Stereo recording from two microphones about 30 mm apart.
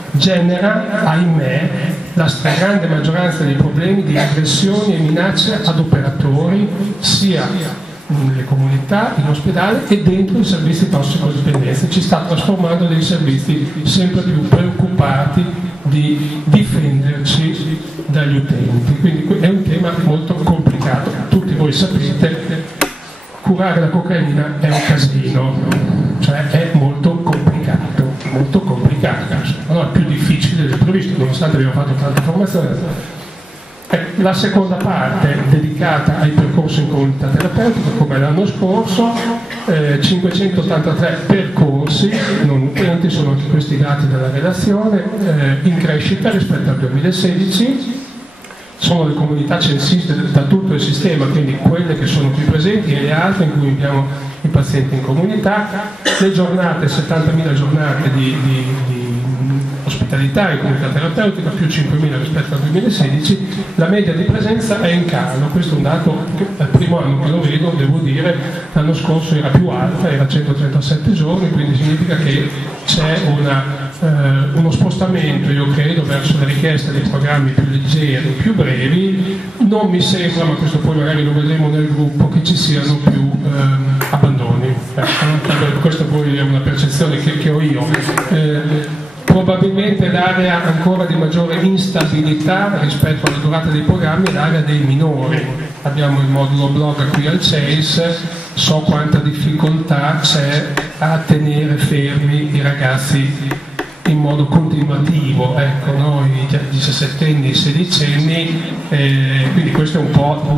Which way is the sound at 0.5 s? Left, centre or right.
Centre.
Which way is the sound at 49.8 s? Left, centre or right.
Centre.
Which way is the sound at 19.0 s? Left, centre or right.
Centre.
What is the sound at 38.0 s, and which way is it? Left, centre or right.
A man's voice, centre.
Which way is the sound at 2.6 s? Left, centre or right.
Centre.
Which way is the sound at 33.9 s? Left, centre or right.
Centre.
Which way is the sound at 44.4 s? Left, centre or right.
Centre.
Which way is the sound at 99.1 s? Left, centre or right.
Centre.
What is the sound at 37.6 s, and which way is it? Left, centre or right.
Speech, centre.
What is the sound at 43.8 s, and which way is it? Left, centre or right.
A man's voice, centre.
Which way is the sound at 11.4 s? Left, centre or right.
Centre.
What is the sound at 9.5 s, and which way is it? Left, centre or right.
A man's voice, centre.